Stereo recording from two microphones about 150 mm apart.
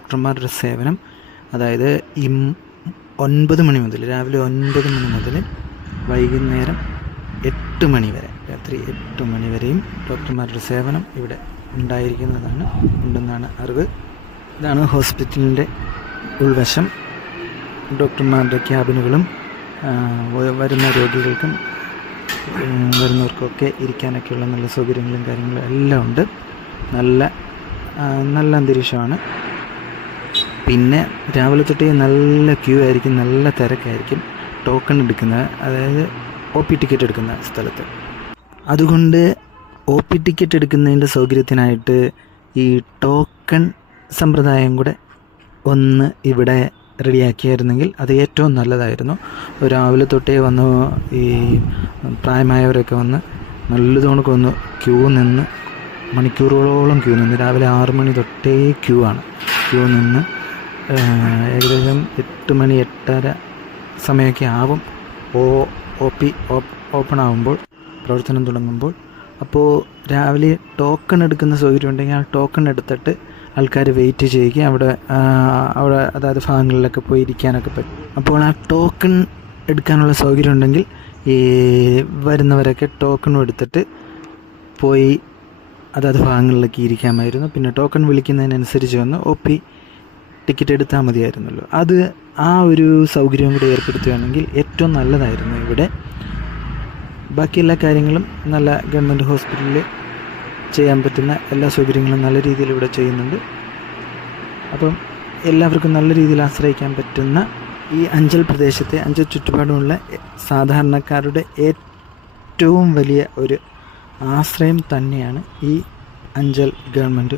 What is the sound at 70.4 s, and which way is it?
Speech, 85° left.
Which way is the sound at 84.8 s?
90° left.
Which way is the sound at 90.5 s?
90° left.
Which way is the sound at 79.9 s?
90° left.